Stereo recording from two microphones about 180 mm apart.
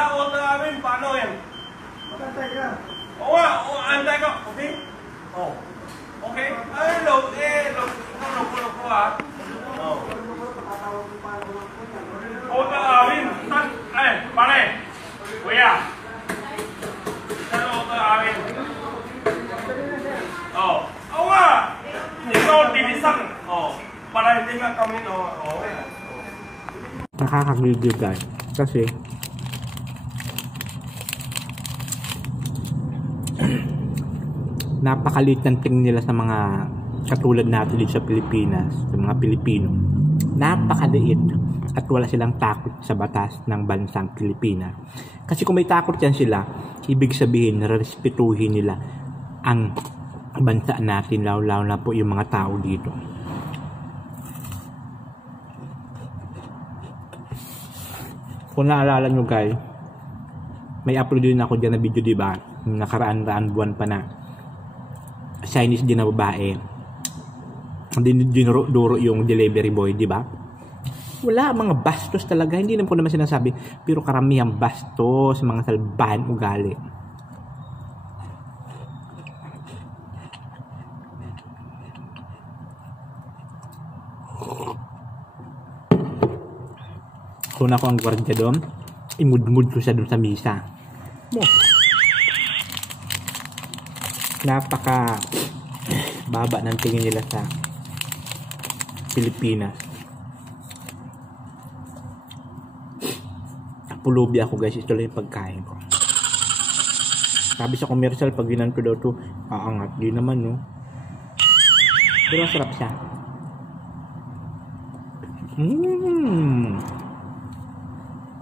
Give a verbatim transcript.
Order amin, paano yan? Magantay ka. Oo nga, oo, antay ka. Okay? Oh. Okay? Ay, look, eh, look. Ikaw, look, look ko ha. Oh. Order amin. Eh, pare. Kuya. Saan order amin? Oh. Oo nga. Ikaw, dinisang. Oh. Para hindi nga kami, no. Oh. Nakakagigil guys. Kasi napakaliit ng tingin nila sa mga katulad natin dito sa Pilipinas, sa mga Pilipino. Napakaliit at wala silang takot sa batas ng bansang Pilipinas. Kasi kung may takot yan sila, ibig sabihin respetuhin nila ang bansa natin, lalo-lalo na po yung mga tao dito. Kung naalala nyo guys, may upload din ako dyan na video, diba? Nakaraan-raan buwan pa na Chinese din na babae, dinuro yung delivery boy, diba? Wala, mga bastos talaga. Hindi naman po naman sinasabi, pero karamihang bastos, mga salbahan ugali. Kung ako ang gwardiya doon, imud-mud ko siya doon sa misa. Mo. Napaka baba ng tingin nila sa Pilipinas. Pulubi ako guys, ito lang yung pagkain ko. Sabi sa commercial, pag ginan ko daw ito, aangat. Di naman, no? Pero sarap siya. Mmm.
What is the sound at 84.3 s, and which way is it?
Cat, 5° right (ahead or behind).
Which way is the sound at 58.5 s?
5° right (ahead or behind).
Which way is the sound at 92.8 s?
Centre (ahead or behind).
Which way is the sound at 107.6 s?
Centre (ahead or behind).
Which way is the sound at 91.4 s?
30° right (ahead or behind).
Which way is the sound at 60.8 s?
5° right (ahead or behind).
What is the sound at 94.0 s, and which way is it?
Crumpling, centre (ahead or behind).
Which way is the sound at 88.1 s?
5° right (ahead or behind).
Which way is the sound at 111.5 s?
30° right (ahead or behind).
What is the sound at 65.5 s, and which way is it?
A man's voice, centre (ahead or behind).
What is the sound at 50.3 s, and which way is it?
Speech, 5° right (ahead or behind).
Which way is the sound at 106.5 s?
30° right (ahead or behind).